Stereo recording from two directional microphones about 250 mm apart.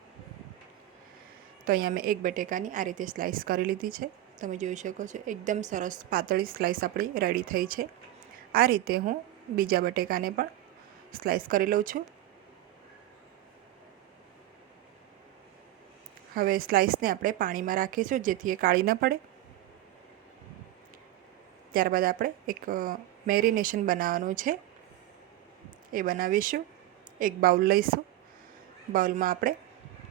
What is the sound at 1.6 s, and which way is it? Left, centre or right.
A woman's voice, right.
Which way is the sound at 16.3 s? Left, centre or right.
Right.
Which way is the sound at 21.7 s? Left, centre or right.
Right.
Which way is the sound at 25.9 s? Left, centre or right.
Right.